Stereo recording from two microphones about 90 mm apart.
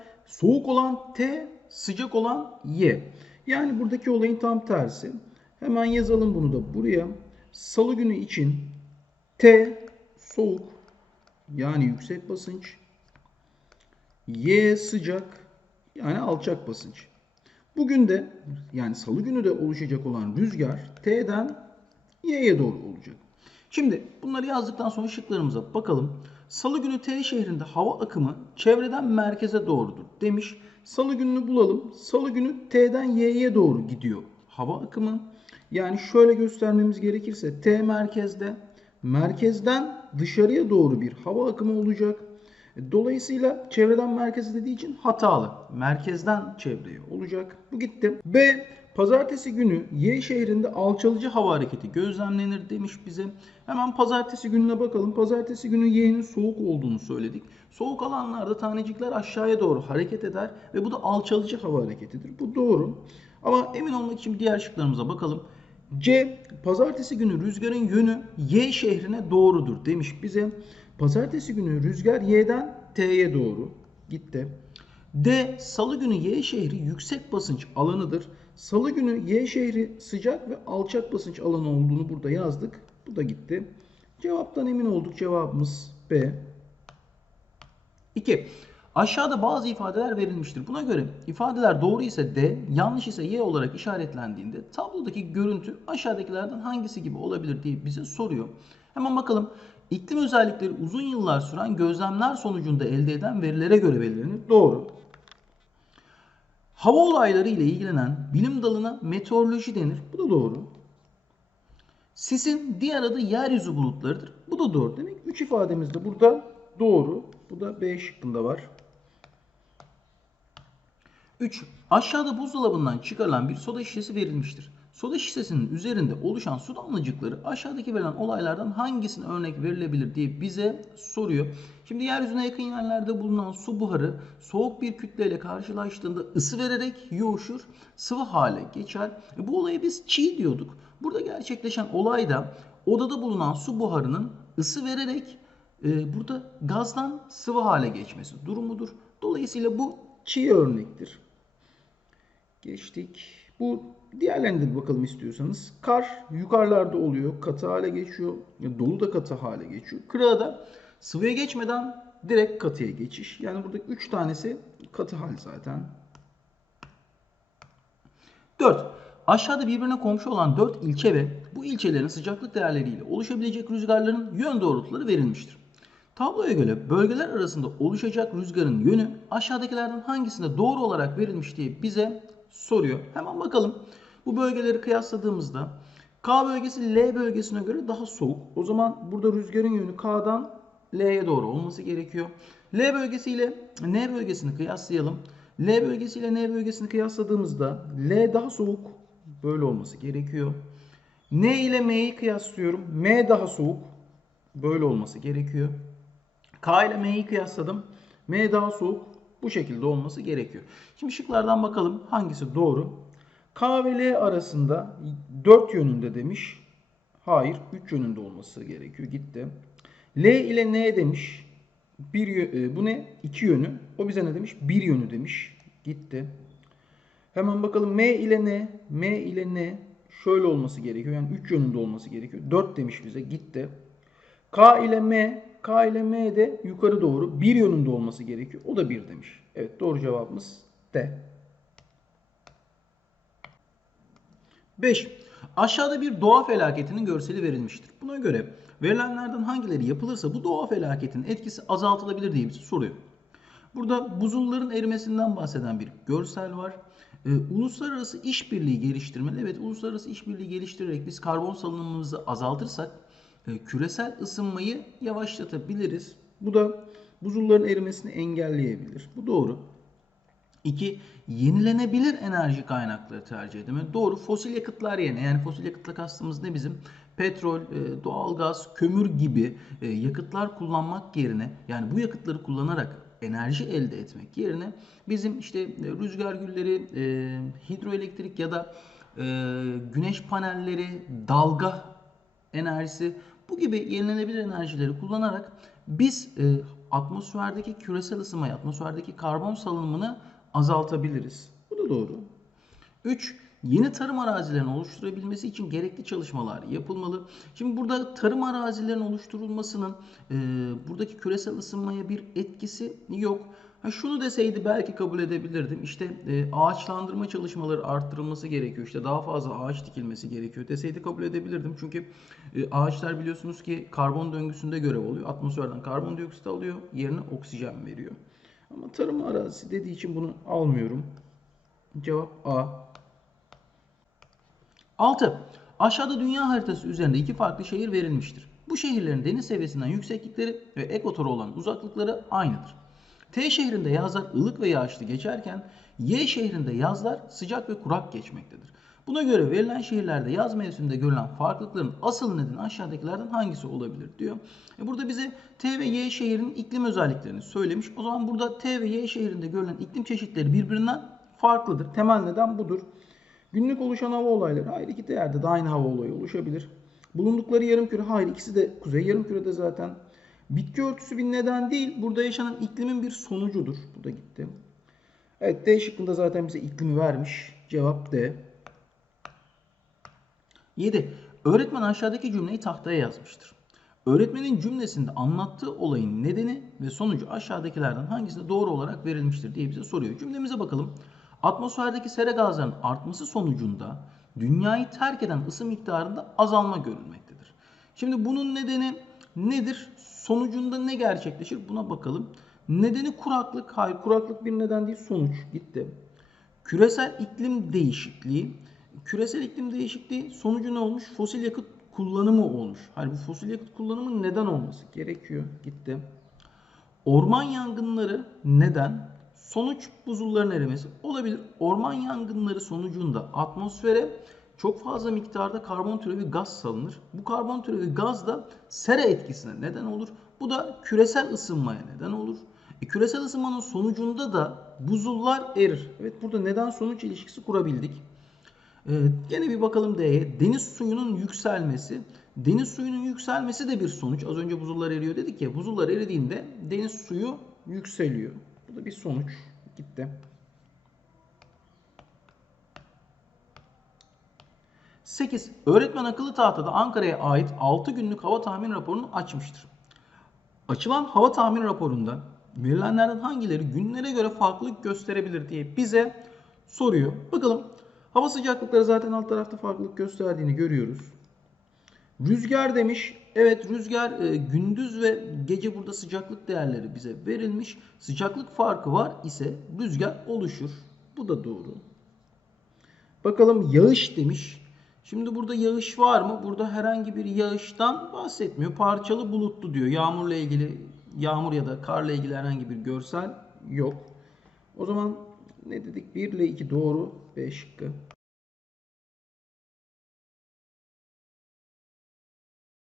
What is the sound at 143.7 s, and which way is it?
A woman's voice, centre (ahead or behind).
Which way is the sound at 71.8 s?
5° right (ahead or behind).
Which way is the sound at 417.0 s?
5° right (ahead or behind).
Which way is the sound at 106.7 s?
5° right (ahead or behind).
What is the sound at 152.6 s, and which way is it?
Speech, 10° right (ahead or behind).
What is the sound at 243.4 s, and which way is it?
Tick, 5° left (ahead or behind).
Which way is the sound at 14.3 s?
5° right (ahead or behind).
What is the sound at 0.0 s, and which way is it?
A woman's voice, 5° right (ahead or behind).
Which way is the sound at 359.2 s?
Centre (ahead or behind).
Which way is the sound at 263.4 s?
5° right (ahead or behind).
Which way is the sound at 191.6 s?
5° right (ahead or behind).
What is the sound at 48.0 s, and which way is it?
A man's voice, 5° right (ahead or behind).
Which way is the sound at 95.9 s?
5° right (ahead or behind).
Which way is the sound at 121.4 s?
5° right (ahead or behind).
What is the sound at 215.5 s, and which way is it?
Speech, 5° right (ahead or behind).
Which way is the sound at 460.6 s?
5° right (ahead or behind).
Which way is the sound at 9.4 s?
5° right (ahead or behind).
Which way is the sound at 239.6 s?
10° right (ahead or behind).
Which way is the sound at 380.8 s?
5° right (ahead or behind).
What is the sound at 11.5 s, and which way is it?
Speech, 5° right (ahead or behind).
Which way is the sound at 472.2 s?
5° right (ahead or behind).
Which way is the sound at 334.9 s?
5° right (ahead or behind).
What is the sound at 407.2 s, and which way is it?
Speech, 5° right (ahead or behind).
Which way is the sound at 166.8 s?
Centre (ahead or behind).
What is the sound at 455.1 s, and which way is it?
A man's voice, 5° right (ahead or behind).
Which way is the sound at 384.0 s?
5° right (ahead or behind).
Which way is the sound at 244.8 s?
5° right (ahead or behind).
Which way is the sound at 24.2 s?
Centre (ahead or behind).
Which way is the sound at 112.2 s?
5° right (ahead or behind).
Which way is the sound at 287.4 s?
10° right (ahead or behind).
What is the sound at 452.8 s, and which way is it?
Basketball bounce, 5° left (ahead or behind).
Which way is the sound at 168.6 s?
5° right (ahead or behind).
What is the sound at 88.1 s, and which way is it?
Speech, 5° right (ahead or behind).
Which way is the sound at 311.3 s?
Centre (ahead or behind).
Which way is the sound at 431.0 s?
Centre (ahead or behind).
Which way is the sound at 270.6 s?
5° right (ahead or behind).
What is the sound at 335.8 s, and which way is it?
A man's voice, 5° right (ahead or behind).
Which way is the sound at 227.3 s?
5° right (ahead or behind).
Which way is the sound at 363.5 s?
10° right (ahead or behind).